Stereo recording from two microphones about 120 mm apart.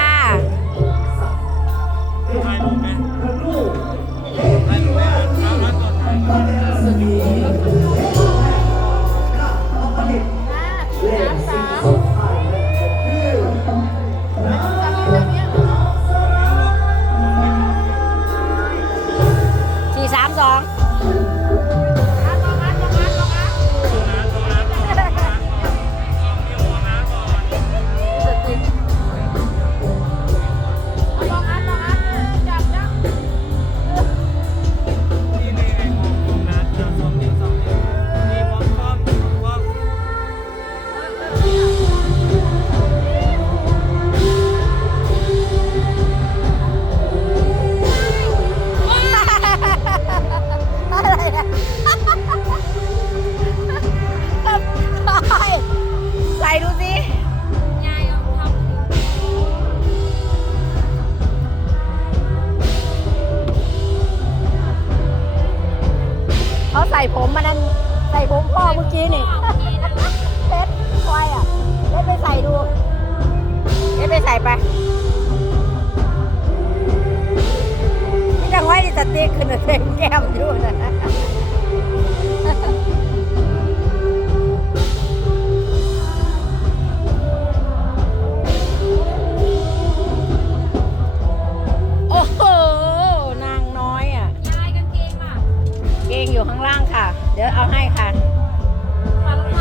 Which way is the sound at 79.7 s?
15° left (ahead or behind).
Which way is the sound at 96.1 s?
70° left (ahead or behind).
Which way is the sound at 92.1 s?
90° left.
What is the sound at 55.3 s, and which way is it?
Music, 30° left (ahead or behind).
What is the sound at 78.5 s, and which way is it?
Speech, 20° left (ahead or behind).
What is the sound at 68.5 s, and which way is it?
Speech, 20° left (ahead or behind).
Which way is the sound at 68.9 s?
30° left (ahead or behind).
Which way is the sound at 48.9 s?
45° left (ahead or behind).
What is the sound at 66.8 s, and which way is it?
Music, 45° left (ahead or behind).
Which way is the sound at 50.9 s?
30° left (ahead or behind).